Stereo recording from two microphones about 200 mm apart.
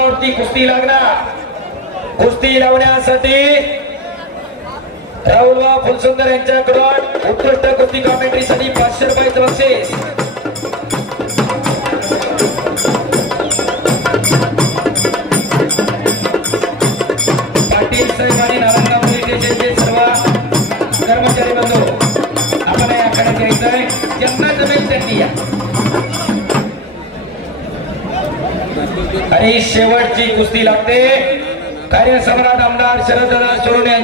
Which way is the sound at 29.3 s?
55° right (ahead or behind).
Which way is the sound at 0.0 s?
55° right (ahead or behind).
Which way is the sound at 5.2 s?
55° right (ahead or behind).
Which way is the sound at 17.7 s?
60° right (ahead or behind).